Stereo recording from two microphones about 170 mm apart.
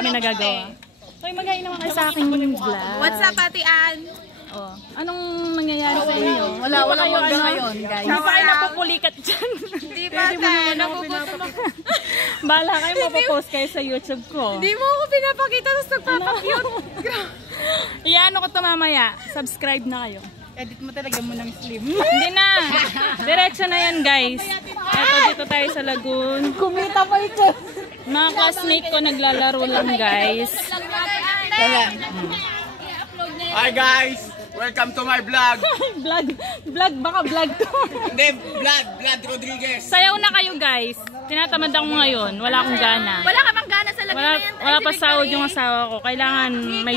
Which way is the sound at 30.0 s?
Centre (ahead or behind).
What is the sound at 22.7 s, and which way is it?
Speech, 55° right (ahead or behind).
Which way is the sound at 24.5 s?
35° left (ahead or behind).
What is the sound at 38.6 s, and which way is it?
A man's voice, 55° right (ahead or behind).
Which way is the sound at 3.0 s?
15° right (ahead or behind).